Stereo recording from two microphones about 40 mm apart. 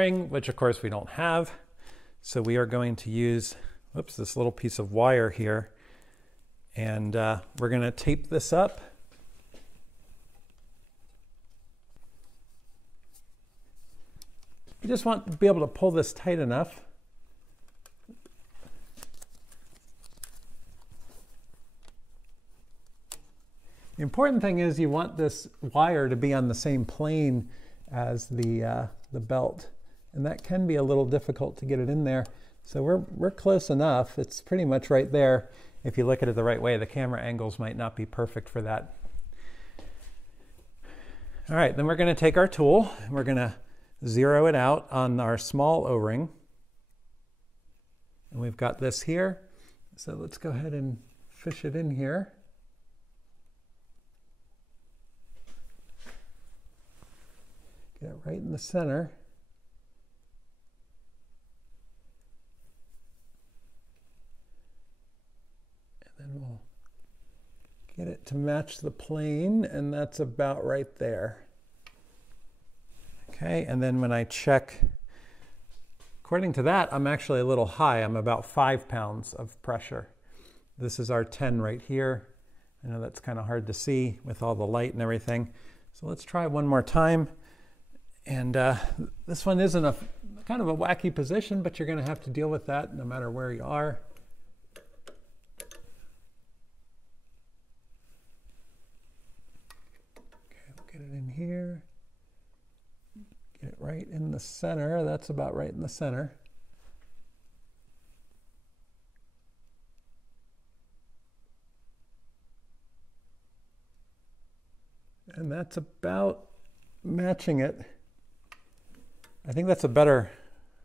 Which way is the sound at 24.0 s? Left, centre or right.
Centre.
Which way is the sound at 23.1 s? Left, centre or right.
Centre.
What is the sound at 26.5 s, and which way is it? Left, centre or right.
Speech, centre.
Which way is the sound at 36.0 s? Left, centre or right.
Left.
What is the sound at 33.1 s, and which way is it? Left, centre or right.
Speech, centre.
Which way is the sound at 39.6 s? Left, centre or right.
Centre.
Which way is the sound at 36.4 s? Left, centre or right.
Left.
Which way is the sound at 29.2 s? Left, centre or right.
Centre.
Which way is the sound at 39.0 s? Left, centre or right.
Centre.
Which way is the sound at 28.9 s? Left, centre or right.
Centre.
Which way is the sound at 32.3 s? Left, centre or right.
Centre.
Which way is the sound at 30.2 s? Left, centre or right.
Left.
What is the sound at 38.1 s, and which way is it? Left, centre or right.
Speech, left.